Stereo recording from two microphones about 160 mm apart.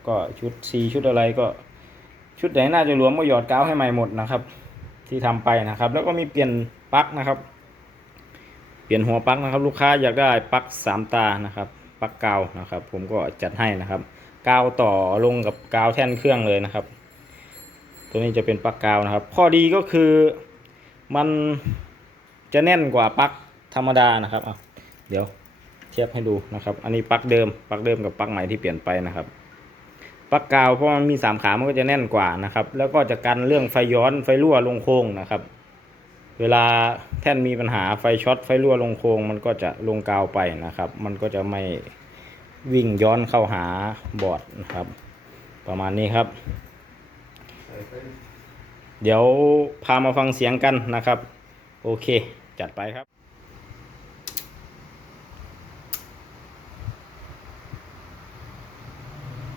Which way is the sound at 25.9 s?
35° right (ahead or behind).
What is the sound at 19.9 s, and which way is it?
Speech, 10° right (ahead or behind).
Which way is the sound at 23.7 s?
30° right (ahead or behind).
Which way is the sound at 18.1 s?
10° right (ahead or behind).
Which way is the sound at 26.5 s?
15° right (ahead or behind).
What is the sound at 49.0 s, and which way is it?
Speech, 10° right (ahead or behind).